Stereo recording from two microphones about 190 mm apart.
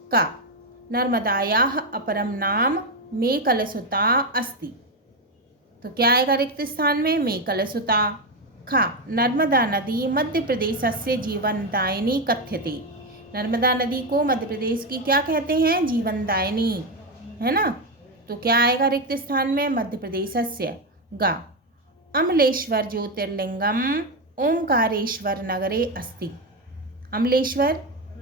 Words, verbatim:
का। नर्मदायाः अपरम नाम मेकलसुता अस्ति। तो क्या आएगा रिक्त स्थान में? मेकलसुता। खा नर्मदा नदी मध्य प्रदेशस्य जीवनदायिनी कथ्यते। नर्मदा नदी को मध्य प्रदेश की क्या कहते हैं? जीवनदायिनी, है ना। तो क्या आएगा रिक्त स्थान में? मध्य प्रदेशस्य। गा अमलेश्वर ज्योतिर्लिंगम ओमकारेश्वर नगरे अस्ति। अमलेश्वर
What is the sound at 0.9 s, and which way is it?
A woman's voice, 50° right (ahead or behind).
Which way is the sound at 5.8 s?
50° right (ahead or behind).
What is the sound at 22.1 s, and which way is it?
A woman's voice, 50° right (ahead or behind).